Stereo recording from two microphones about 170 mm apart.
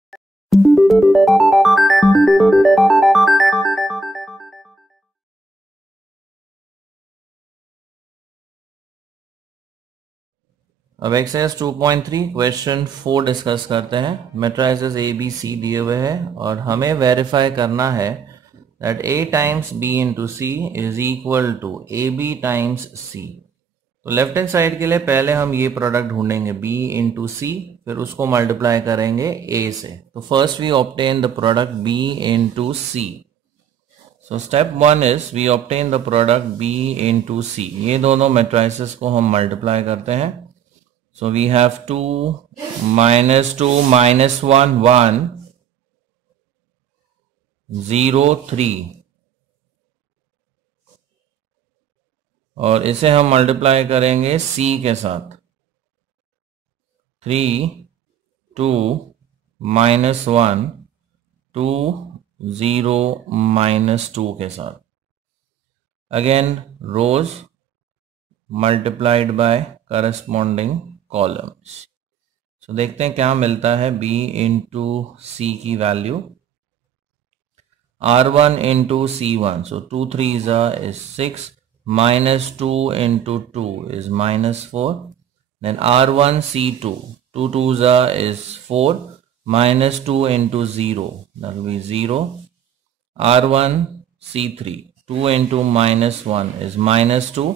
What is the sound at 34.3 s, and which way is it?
Speech, 40° right (ahead or behind).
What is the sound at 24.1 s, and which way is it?
Speech, 15° right (ahead or behind).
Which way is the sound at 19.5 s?
15° right (ahead or behind).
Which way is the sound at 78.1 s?
35° right (ahead or behind).